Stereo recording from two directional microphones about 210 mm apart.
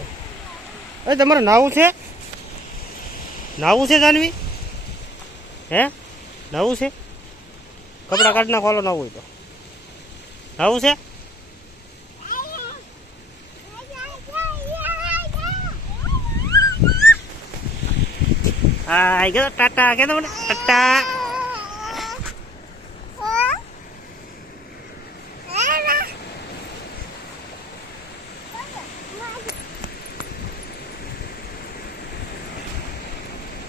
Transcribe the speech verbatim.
એ તમારે નાવું છે? નાવું છે જાનવી? હે નાવું છે? કપડાં કાઢી નાખો, હાલો નાવું હોય તો. નાવું છે? હા ગયો ટાટા કે મને ટાટા.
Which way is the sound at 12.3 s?
40° left (ahead or behind).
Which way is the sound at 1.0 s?
20° right (ahead or behind).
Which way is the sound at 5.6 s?
5° left (ahead or behind).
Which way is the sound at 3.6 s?
Centre (ahead or behind).